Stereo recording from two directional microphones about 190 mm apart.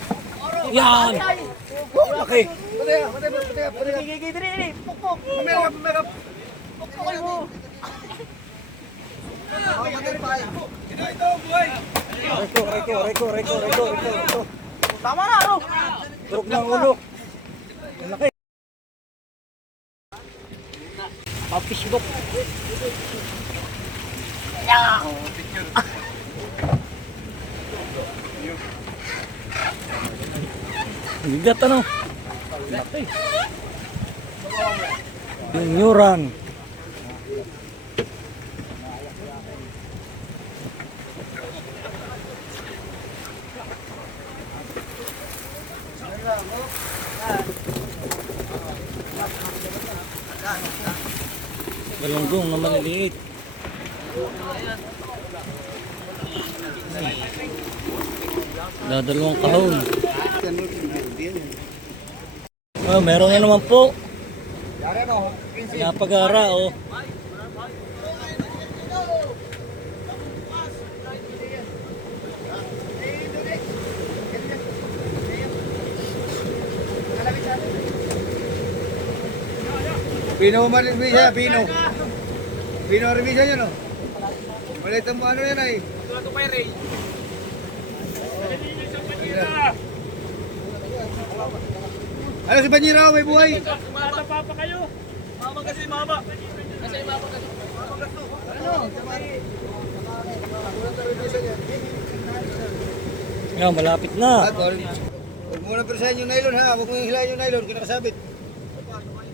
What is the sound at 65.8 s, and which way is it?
Speech, 25° right (ahead or behind).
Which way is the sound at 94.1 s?
55° left (ahead or behind).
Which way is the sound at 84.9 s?
65° right (ahead or behind).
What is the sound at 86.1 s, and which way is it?
Speech, 15° left (ahead or behind).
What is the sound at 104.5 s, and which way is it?
A man's voice, 70° right (ahead or behind).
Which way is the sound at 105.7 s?
55° right (ahead or behind).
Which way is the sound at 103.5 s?
25° right (ahead or behind).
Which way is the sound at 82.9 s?
70° right (ahead or behind).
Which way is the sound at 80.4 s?
60° right (ahead or behind).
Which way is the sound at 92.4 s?
70° right (ahead or behind).